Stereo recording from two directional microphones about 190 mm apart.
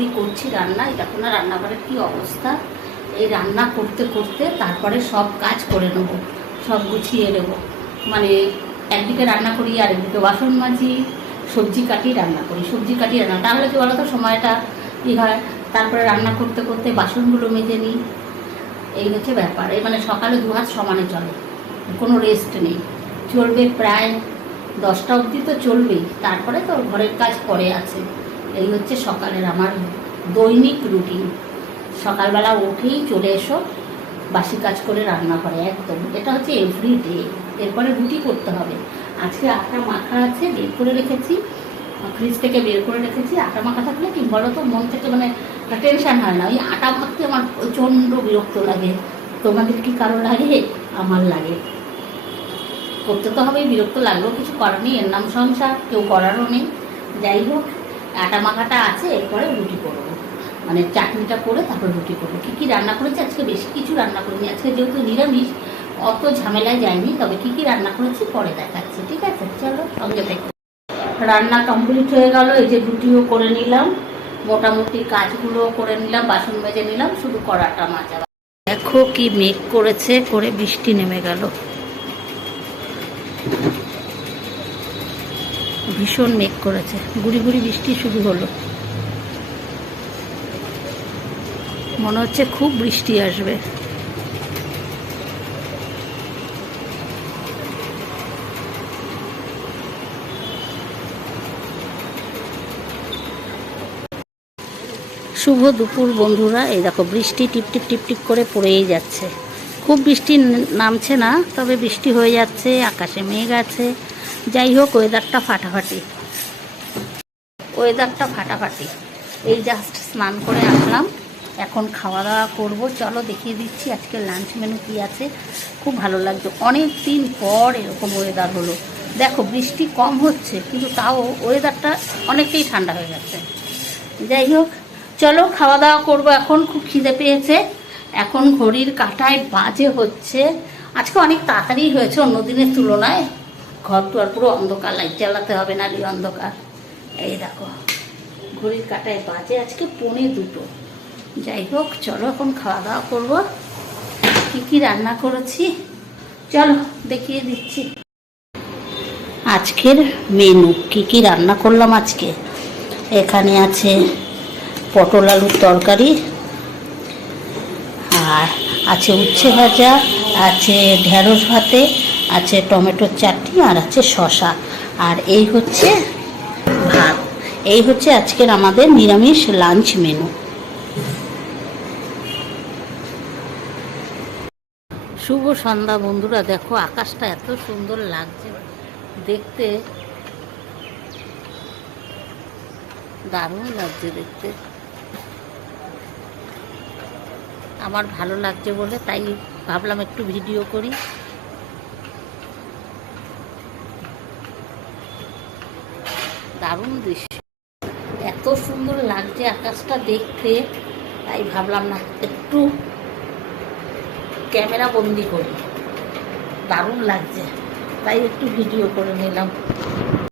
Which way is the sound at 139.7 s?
15° left (ahead or behind).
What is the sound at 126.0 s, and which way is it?
Speech, centre (ahead or behind).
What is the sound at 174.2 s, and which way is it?
A woman's voice, 15° left (ahead or behind).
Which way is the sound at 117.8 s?
Centre (ahead or behind).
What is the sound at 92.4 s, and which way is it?
Speech, 5° right (ahead or behind).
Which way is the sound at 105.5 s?
5° left (ahead or behind).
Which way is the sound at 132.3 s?
Centre (ahead or behind).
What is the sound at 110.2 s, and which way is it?
Speech, centre (ahead or behind).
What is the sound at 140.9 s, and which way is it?
A woman's voice, centre (ahead or behind).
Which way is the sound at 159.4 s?
Centre (ahead or behind).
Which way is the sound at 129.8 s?
10° right (ahead or behind).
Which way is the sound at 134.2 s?
Centre (ahead or behind).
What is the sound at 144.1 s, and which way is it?
A woman's voice, 5° left (ahead or behind).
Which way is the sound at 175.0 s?
Centre (ahead or behind).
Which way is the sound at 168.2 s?
Centre (ahead or behind).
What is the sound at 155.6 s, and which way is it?
Speech, centre (ahead or behind).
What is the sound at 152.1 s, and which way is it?
A woman's voice, centre (ahead or behind).